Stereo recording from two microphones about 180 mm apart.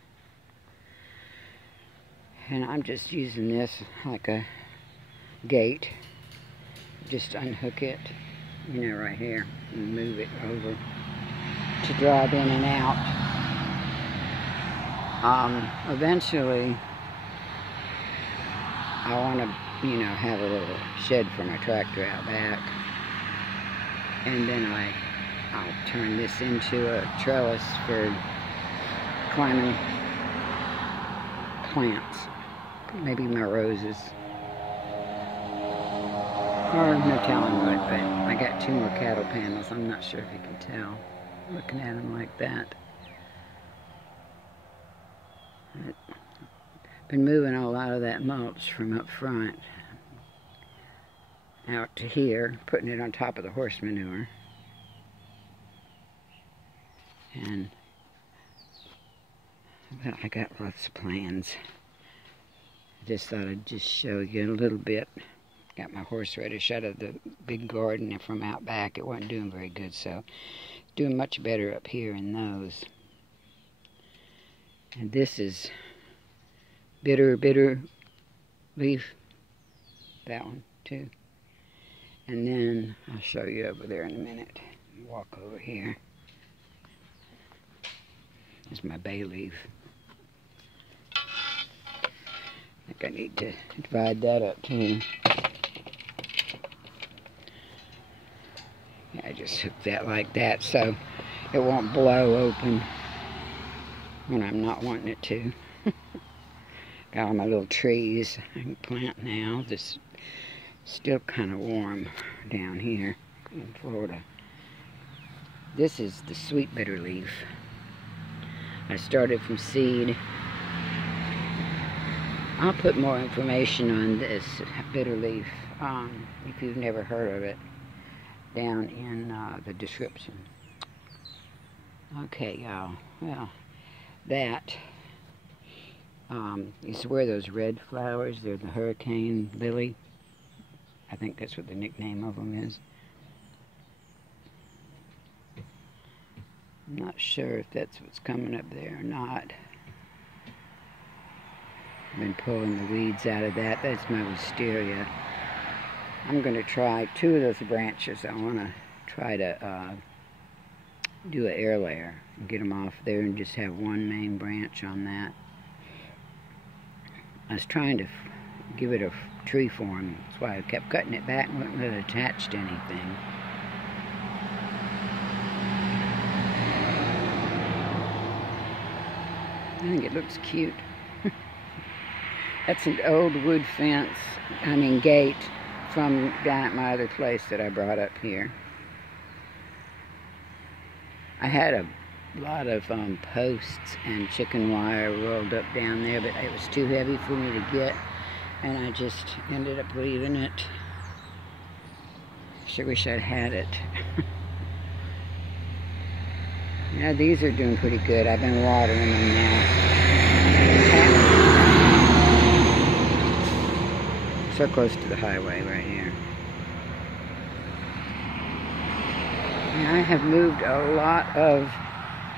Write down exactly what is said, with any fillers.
And I'm just using this like a gate. Just unhook it, you know, right here, and move it over to drive in and out. Um, eventually, I want to, you know, have a little shed for my tractor out back. And then I, I'll turn this into a trellis for climbing plants. Maybe my roses. Or no telling what, but I got two more cattle panels. I'm not sure if you can tell, looking at them like that. I've been moving a lot of that mulch from up front out to here, putting it on top of the horse manure. And well, I got lots of plans. I just thought I'd just show you a little bit. Got my horseradish out of the big garden and from out back. It wasn't doing very good, so doing much better up here in those. And this is bitter, bitter leaf. That one too. And then I'll show you over there in a minute. Walk over here. There's my bay leaf. I think I need to divide that up too. Yeah, I just hook that like that so it won't blow open when I'm not wanting it to. Got all my little trees I can plant now. This still kind of warm down here in Florida. This is the sweet bitter leaf. I started from seed. I'll put more information on this bitter leaf, um, if you've never heard of it, down in uh, the description. Okay, y'all. Well, that um, is where those red flowers, they're the hurricane lily. I think that's what the nickname of them is. I'm not sure if that's what's coming up there or not. I've been pulling the weeds out of that. That's my wisteria. I'm going to try two of those branches. I want to try to uh, do an air layer and get them off there and just have one main branch on that. I was trying to f give it a tree form. That's why I kept cutting it back and wouldn't let it attach to anything. I think it looks cute. That's an old wood fence, I mean gate, from down at my other place that I brought up here. I had a lot of um, posts and chicken wire rolled up down there, but it was too heavy for me to get, and I just ended up leaving it. Sure wish I'd had it. Yeah, these are doing pretty good. I've been watering them now. So close to the highway right here. And I have moved a lot of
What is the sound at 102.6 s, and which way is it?
Vehicle, centre (ahead or behind).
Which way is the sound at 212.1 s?
25° right (ahead or behind).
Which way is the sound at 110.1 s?
20° right (ahead or behind).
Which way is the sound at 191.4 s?
10° left (ahead or behind).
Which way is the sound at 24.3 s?
70° left (ahead or behind).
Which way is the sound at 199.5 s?
25° left (ahead or behind).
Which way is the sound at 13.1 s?
20° left (ahead or behind).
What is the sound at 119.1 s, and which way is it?
Speech, centre (ahead or behind).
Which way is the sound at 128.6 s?
15° left (ahead or behind).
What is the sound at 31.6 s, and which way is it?
Speech, 15° left (ahead or behind).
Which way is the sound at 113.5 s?
Centre (ahead or behind).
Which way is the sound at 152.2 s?
10° left (ahead or behind).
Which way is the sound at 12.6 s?
10° left (ahead or behind).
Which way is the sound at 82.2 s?
15° right (ahead or behind).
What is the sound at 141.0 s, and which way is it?
Speech, 5° left (ahead or behind).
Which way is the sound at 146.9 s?
10° left (ahead or behind).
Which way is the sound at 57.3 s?
5° left (ahead or behind).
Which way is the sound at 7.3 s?
15° left (ahead or behind).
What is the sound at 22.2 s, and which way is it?
Vehicle, 20° left (ahead or behind).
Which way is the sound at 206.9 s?
15° left (ahead or behind).